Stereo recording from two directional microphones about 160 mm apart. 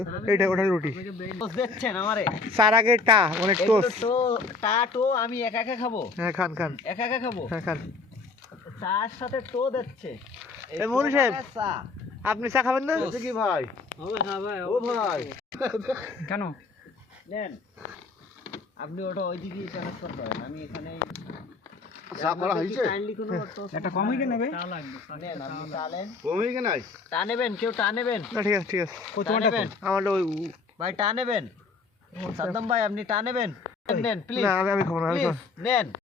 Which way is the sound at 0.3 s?
15° right (ahead or behind).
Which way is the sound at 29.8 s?
25° right (ahead or behind).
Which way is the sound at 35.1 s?
5° left (ahead or behind).